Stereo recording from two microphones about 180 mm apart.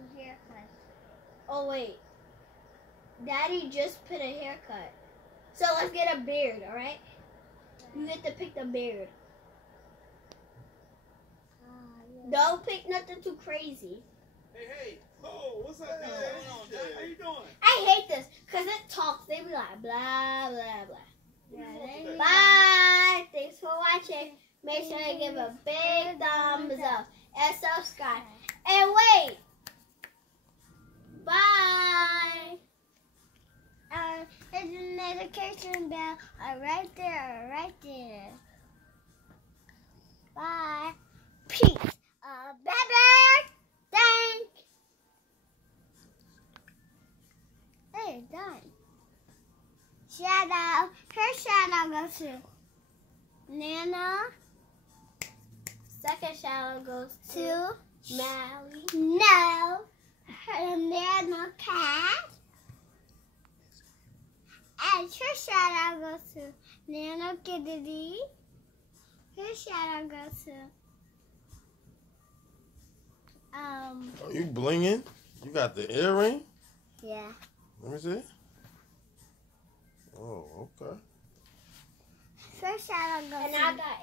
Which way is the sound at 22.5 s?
20° right (ahead or behind).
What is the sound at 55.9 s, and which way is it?
A child's voice, 20° right (ahead or behind).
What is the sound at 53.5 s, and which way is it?
A child's voice, centre (ahead or behind).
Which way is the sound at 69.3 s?
30° left (ahead or behind).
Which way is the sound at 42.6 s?
15° right (ahead or behind).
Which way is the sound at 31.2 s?
25° right (ahead or behind).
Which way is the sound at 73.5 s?
Centre (ahead or behind).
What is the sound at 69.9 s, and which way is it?
Speech, 10° left (ahead or behind).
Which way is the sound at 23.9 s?
20° right (ahead or behind).